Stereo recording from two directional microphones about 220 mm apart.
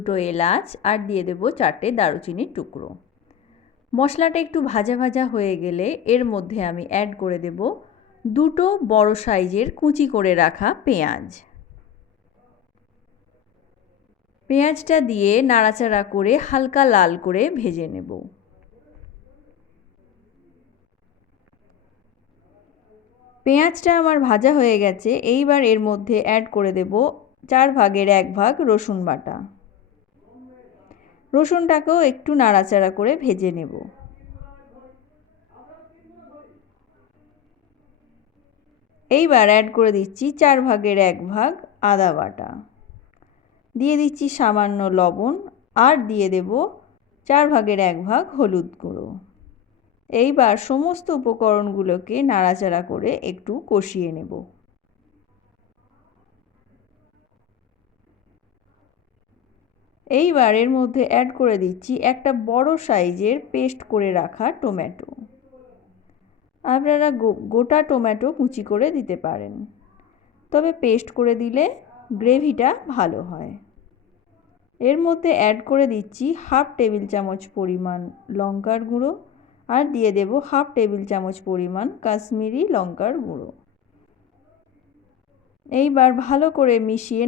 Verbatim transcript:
দুটো এলাচ আর দিয়ে দেবো চারটে দারুচিনির টুকরো। মশলাটা একটু ভাজা ভাজা হয়ে গেলে এর মধ্যে আমি অ্যাড করে দেব দুটো বড় সাইজের কুচি করে রাখা পেঁয়াজ। পেঁয়াজটা দিয়ে নাড়াচাড়া করে হালকা লাল করে ভেজে নেব। পেঁয়াজটা আমার ভাজা হয়ে গেছে। এইবার এর মধ্যে অ্যাড করে দেব চার ভাগের এক ভাগ রসুন বাটা। রসুনটাকেও একটু নাড়াচাড়া করে ভেজে নেব। এইবার অ্যাড করে দিচ্ছি চার ভাগের এক ভাগ আদা বাটা, দিয়ে দিচ্ছি সামান্য লবণ আর দিয়ে দেব চার ভাগের এক ভাগ হলুদ গুঁড়ো। এইবার সমস্ত উপকরণগুলোকে নাড়াচাড়া করে একটু কষিয়ে নেব। এইবার এর মধ্যে অ্যাড করে দিচ্ছি একটা বড় সাইজের পেস্ট করে রাখা টমেটো। আপনারা গোটা টমেটো কুচি করে দিতে পারেন, তবে পেস্ট করে দিলে গ্রেভিটা ভালো হয়। এর মধ্যে অ্যাড করে দিচ্ছি হাফ টেবিল চামচ পরিমাণ লঙ্কার গুঁড়ো আর দিয়ে দেব হাফ টেবিল চামচ পরিমাণ কাশ্মীরি লঙ্কার গুঁড়ো। এইবার ভালো করে মিশিয়ে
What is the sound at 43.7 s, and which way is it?
A woman's voice, 35° left (ahead or behind).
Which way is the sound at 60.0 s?
35° left (ahead or behind).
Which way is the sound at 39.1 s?
35° left (ahead or behind).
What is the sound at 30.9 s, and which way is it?
A woman's voice, 35° left (ahead or behind).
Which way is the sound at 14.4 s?
30° left (ahead or behind).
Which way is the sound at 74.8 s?
30° left (ahead or behind).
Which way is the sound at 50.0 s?
30° left (ahead or behind).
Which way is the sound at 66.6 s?
30° left (ahead or behind).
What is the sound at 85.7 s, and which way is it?
Speech, 30° left (ahead or behind).